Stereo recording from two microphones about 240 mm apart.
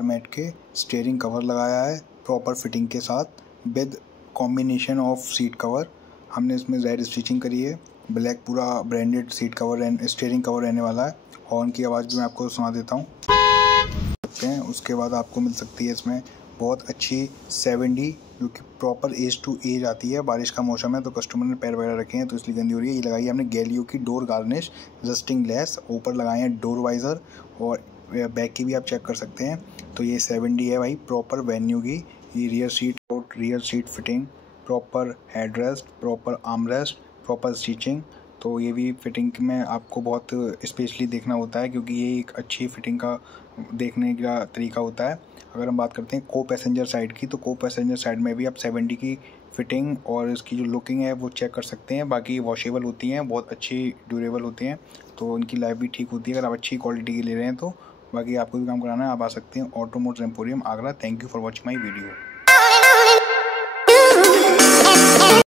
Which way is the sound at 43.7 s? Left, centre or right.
Centre.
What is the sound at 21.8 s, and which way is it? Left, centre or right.
Speech, centre.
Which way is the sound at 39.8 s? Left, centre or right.
Left.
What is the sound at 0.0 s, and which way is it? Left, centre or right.
Speech, centre.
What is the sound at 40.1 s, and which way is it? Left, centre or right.
Speech, centre.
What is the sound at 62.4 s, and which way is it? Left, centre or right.
Music, centre.